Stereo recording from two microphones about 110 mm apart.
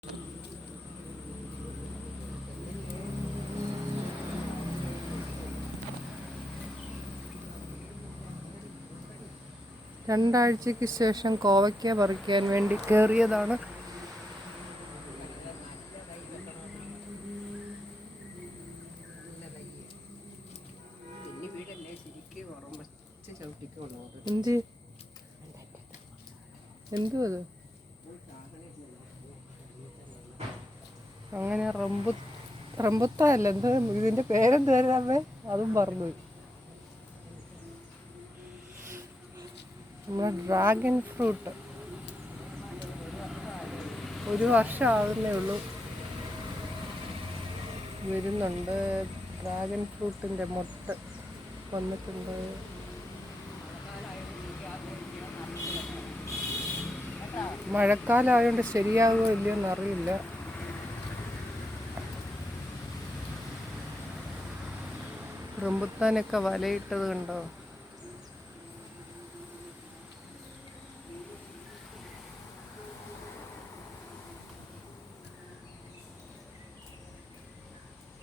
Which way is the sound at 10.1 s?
35° right (ahead or behind).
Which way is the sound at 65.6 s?
10° right (ahead or behind).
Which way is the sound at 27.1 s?
35° right (ahead or behind).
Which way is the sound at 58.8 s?
25° right (ahead or behind).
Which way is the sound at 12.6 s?
20° right (ahead or behind).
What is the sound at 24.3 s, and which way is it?
Speech, 35° right (ahead or behind).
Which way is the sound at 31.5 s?
10° right (ahead or behind).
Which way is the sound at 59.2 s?
15° right (ahead or behind).